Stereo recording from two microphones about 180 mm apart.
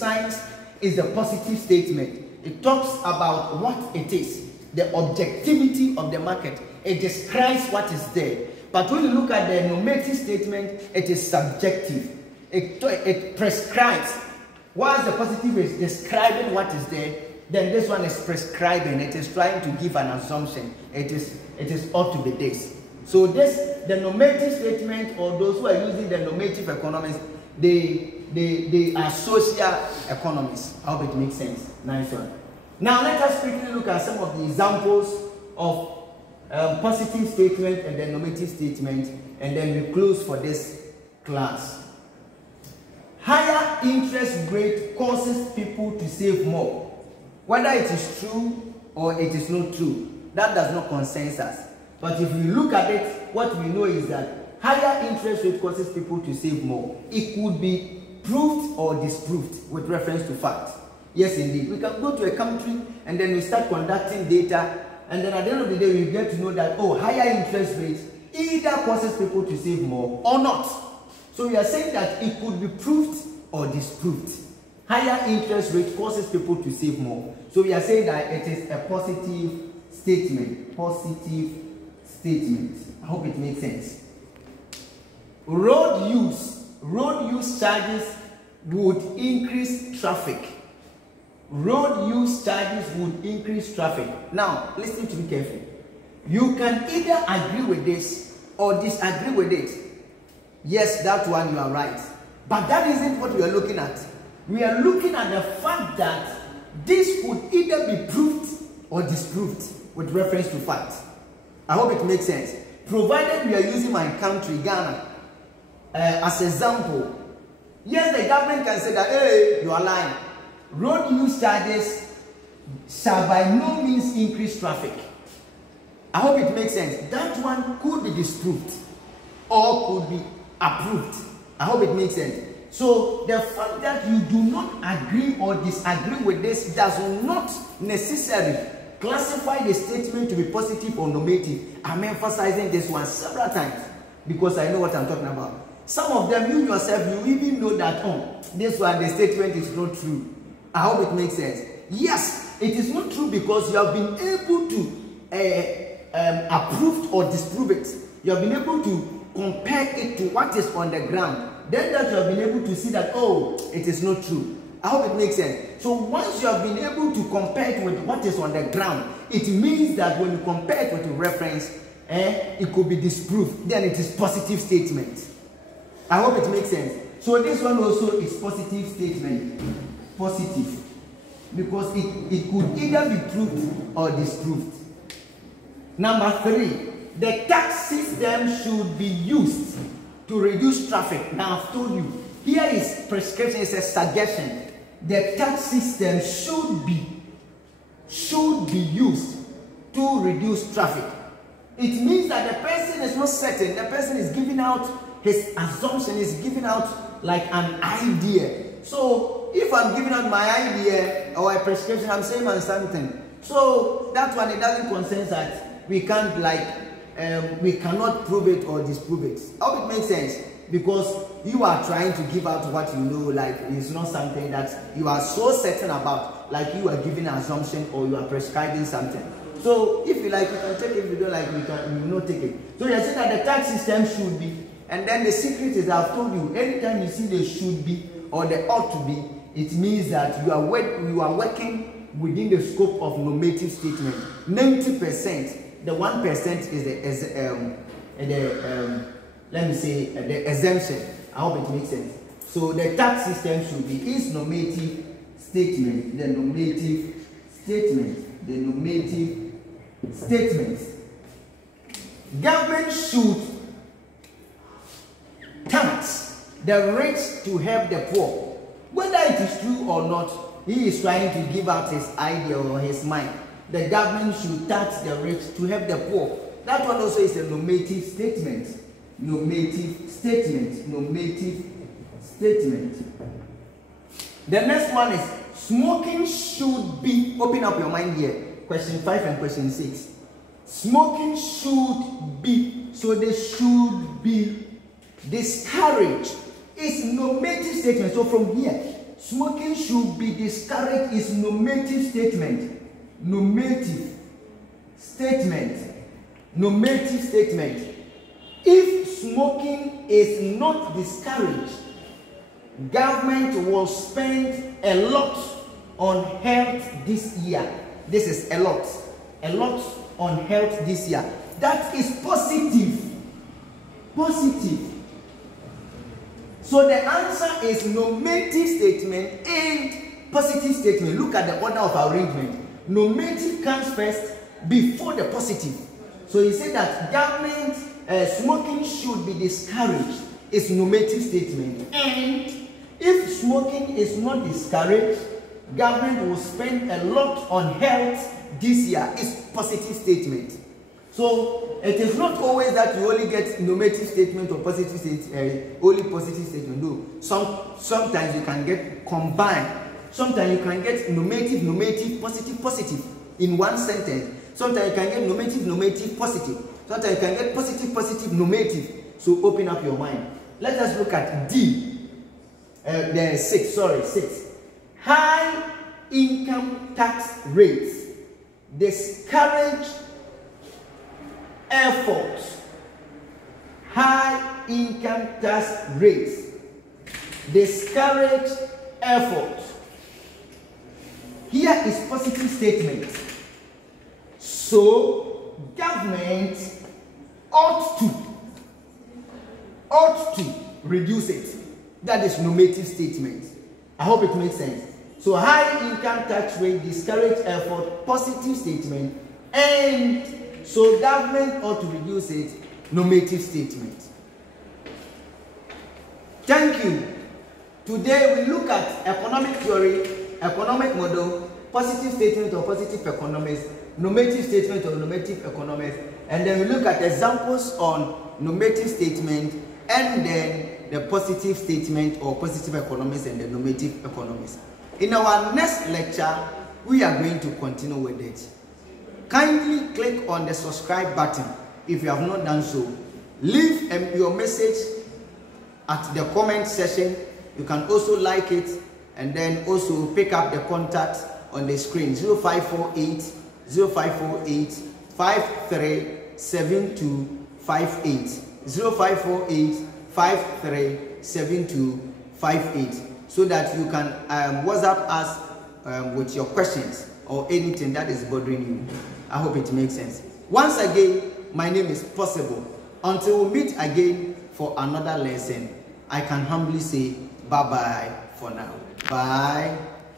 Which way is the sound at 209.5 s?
15° right (ahead or behind).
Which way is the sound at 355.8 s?
15° right (ahead or behind).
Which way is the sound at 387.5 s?
Centre (ahead or behind).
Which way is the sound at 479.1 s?
Centre (ahead or behind).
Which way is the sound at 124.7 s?
Centre (ahead or behind).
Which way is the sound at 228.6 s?
15° right (ahead or behind).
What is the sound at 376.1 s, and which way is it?
A man's voice, 10° right (ahead or behind).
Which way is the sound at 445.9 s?
Centre (ahead or behind).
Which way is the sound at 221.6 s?
15° right (ahead or behind).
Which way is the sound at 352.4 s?
10° right (ahead or behind).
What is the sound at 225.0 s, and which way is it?
A man's voice, 15° right (ahead or behind).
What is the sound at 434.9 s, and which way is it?
Speech, centre (ahead or behind).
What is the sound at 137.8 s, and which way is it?
Speech, 10° right (ahead or behind).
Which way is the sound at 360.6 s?
10° right (ahead or behind).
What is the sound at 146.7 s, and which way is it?
Speech, 10° right (ahead or behind).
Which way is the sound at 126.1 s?
10° right (ahead or behind).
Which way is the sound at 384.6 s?
Centre (ahead or behind).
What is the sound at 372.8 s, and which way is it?
A man's voice, 15° right (ahead or behind).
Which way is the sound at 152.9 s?
10° right (ahead or behind).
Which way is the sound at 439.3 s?
Centre (ahead or behind).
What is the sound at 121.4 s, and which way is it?
Music, 5° right (ahead or behind).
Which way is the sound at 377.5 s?
5° right (ahead or behind).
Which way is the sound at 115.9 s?
10° right (ahead or behind).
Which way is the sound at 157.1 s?
10° right (ahead or behind).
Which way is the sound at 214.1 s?
15° right (ahead or behind).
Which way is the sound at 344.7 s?
Centre (ahead or behind).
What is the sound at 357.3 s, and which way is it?
A man's voice, 15° right (ahead or behind).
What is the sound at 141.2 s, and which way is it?
Speech, 10° right (ahead or behind).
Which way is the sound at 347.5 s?
Centre (ahead or behind).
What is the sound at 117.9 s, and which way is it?
A man's voice, 15° right (ahead or behind).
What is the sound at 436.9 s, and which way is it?
Speech, centre (ahead or behind).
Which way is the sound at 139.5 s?
5° right (ahead or behind).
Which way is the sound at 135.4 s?
5° right (ahead or behind).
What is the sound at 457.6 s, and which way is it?
A man's voice, centre (ahead or behind).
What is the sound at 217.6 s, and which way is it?
A man's voice, 10° right (ahead or behind).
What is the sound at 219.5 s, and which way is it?
A man's voice, 15° right (ahead or behind).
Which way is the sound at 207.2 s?
10° right (ahead or behind).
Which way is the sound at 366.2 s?
10° right (ahead or behind).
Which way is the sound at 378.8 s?
Centre (ahead or behind).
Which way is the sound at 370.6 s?
10° right (ahead or behind).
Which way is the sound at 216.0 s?
10° right (ahead or behind).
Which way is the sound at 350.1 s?
15° right (ahead or behind).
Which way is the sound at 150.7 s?
10° right (ahead or behind).